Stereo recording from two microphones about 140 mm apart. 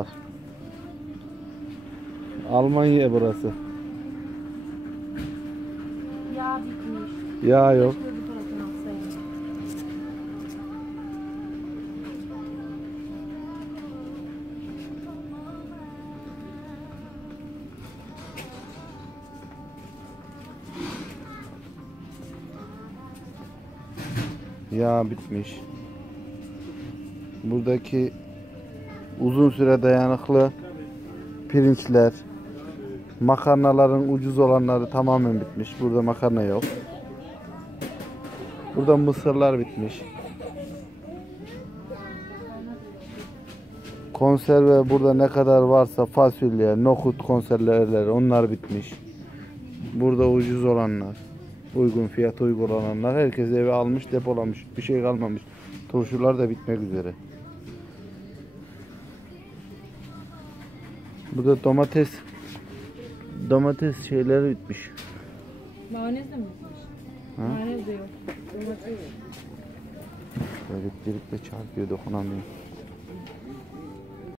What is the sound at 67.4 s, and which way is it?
Speech, 5° left (ahead or behind).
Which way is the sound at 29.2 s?
Centre (ahead or behind).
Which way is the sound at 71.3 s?
Centre (ahead or behind).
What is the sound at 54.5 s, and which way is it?
Speech, 15° right (ahead or behind).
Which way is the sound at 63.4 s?
10° right (ahead or behind).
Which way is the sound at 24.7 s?
Centre (ahead or behind).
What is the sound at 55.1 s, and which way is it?
Speech, 5° right (ahead or behind).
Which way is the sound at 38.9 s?
Centre (ahead or behind).